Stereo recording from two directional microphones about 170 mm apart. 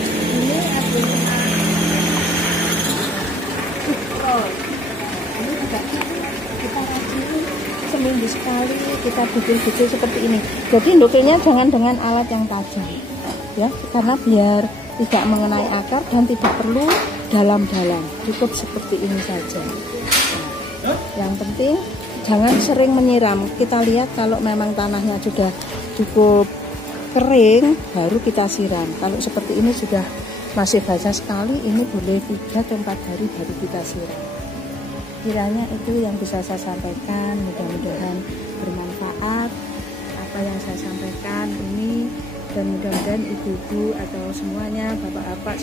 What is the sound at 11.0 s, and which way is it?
A woman's voice, 30° left (ahead or behind).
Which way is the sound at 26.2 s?
40° left (ahead or behind).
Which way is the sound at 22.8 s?
35° left (ahead or behind).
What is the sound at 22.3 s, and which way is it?
A woman's voice, 30° left (ahead or behind).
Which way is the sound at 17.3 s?
30° left (ahead or behind).